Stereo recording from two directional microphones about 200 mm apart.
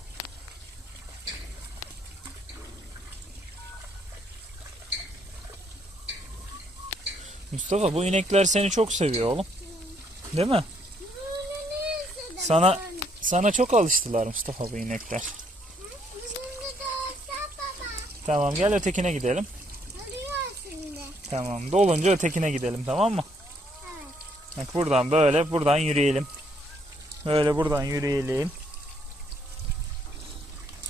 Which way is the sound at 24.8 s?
30° right (ahead or behind).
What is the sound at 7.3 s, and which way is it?
Speech, 35° right (ahead or behind).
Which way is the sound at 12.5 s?
30° right (ahead or behind).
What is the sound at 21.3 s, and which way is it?
Speech, 35° right (ahead or behind).